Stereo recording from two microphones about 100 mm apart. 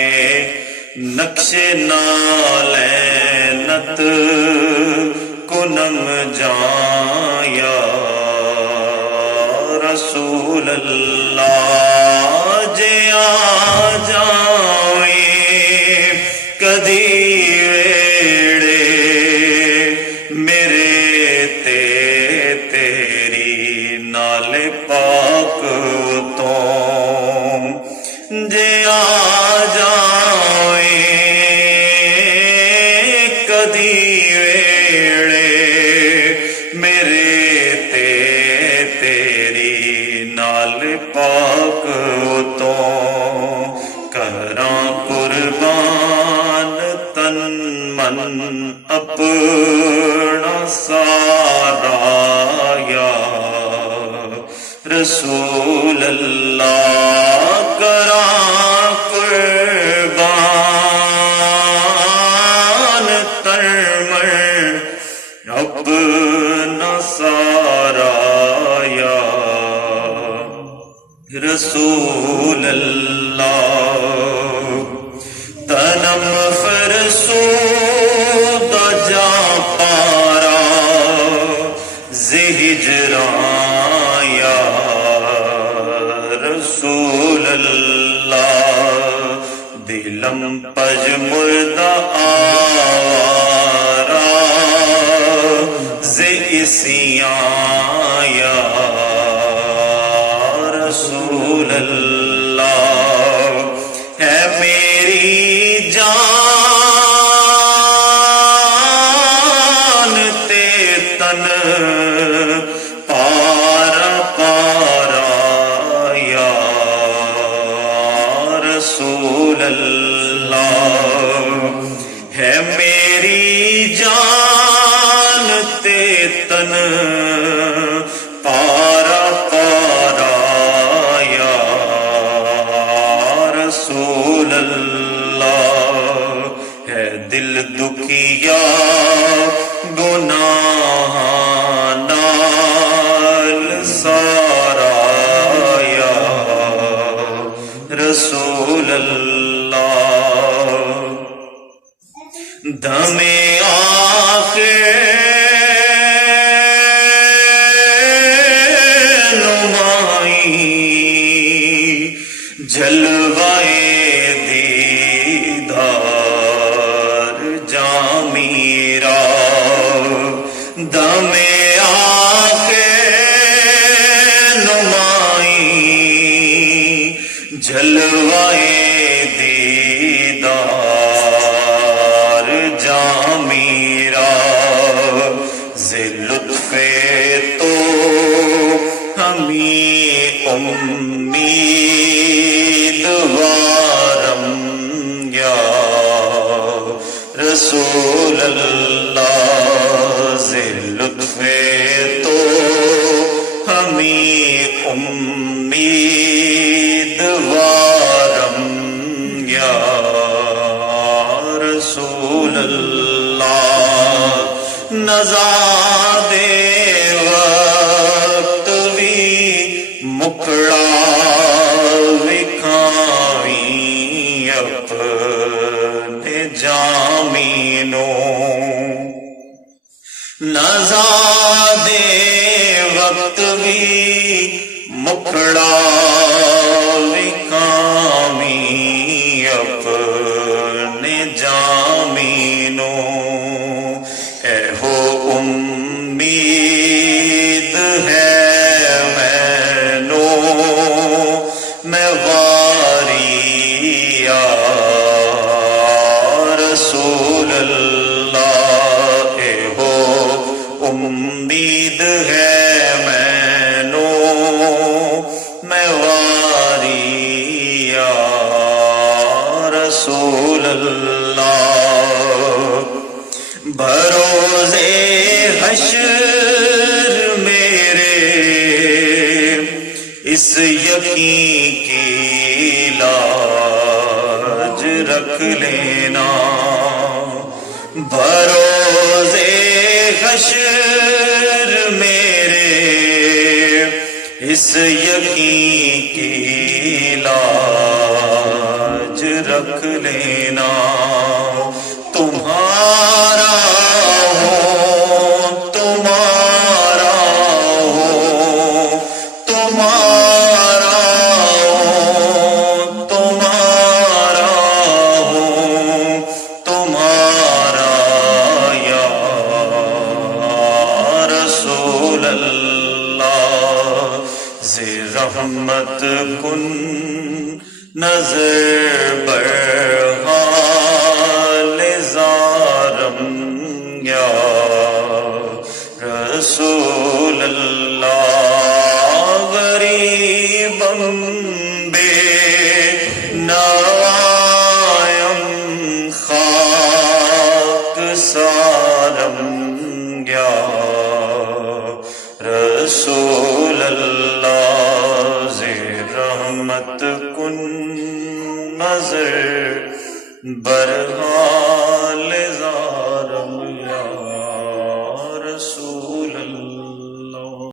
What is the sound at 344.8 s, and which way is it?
Mantra, 15° right (ahead or behind).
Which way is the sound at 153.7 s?
15° right (ahead or behind).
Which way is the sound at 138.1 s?
15° right (ahead or behind).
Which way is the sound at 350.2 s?
15° right (ahead or behind).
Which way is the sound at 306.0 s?
15° right (ahead or behind).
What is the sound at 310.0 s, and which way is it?
Music, 10° right (ahead or behind).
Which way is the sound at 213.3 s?
15° right (ahead or behind).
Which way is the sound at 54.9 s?
20° right (ahead or behind).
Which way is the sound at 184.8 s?
20° right (ahead or behind).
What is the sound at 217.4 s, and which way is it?
Music, 15° right (ahead or behind).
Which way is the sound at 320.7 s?
15° right (ahead or behind).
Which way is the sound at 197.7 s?
15° right (ahead or behind).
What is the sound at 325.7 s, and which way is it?
Mantra, 15° right (ahead or behind).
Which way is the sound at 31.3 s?
20° right (ahead or behind).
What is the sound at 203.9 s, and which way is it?
Mantra, 20° right (ahead or behind).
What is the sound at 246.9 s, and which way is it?
Chant, 15° right (ahead or behind).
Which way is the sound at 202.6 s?
15° right (ahead or behind).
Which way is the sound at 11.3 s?
15° right (ahead or behind).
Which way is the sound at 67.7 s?
20° right (ahead or behind).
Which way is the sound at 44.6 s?
30° right (ahead or behind).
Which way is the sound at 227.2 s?
20° right (ahead or behind).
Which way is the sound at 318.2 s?
15° right (ahead or behind).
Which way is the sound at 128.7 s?
15° right (ahead or behind).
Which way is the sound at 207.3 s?
15° right (ahead or behind).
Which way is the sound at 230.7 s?
15° right (ahead or behind).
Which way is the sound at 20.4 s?
20° right (ahead or behind).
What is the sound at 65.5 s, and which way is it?
Music, 15° right (ahead or behind).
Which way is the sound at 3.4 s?
20° right (ahead or behind).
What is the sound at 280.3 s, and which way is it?
Chant, 15° right (ahead or behind).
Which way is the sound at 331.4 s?
15° right (ahead or behind).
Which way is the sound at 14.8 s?
15° right (ahead or behind).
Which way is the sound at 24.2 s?
20° right (ahead or behind).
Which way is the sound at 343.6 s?
45° right (ahead or behind).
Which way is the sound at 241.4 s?
45° right (ahead or behind).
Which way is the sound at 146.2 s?
30° right (ahead or behind).